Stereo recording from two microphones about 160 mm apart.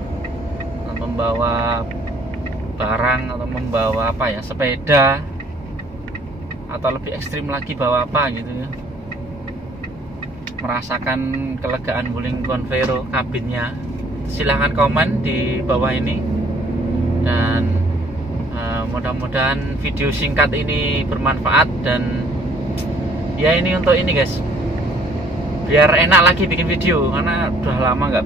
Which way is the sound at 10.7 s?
15° right (ahead or behind).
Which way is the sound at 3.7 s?
15° right (ahead or behind).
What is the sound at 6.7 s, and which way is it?
Speech, 15° right (ahead or behind).